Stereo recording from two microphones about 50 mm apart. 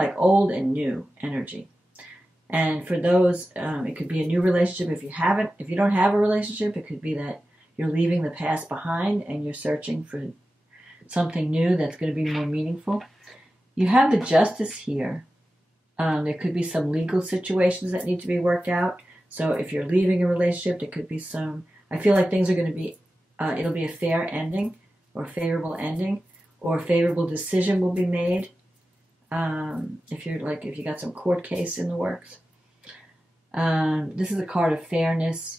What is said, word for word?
like old and new energy. And for those, um, it could be a new relationship. If you haven't, if you don't have a relationship, it could be that you're leaving the past behind and you're searching for something new that's going to be more meaningful. You have the Justice here. Um, there could be some legal situations that need to be worked out. So if you're leaving a relationship, there could be some, I feel like things are going to be, uh, it'll be a fair ending or favorable ending, or a favorable decision will be made. Um, if you're like, if you got some court case in the works. Um, this is a card of fairness.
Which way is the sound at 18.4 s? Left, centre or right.
Right.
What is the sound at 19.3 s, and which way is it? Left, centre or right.
Speech, right.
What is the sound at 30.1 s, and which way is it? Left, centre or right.
Speech, right.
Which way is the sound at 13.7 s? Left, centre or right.
Right.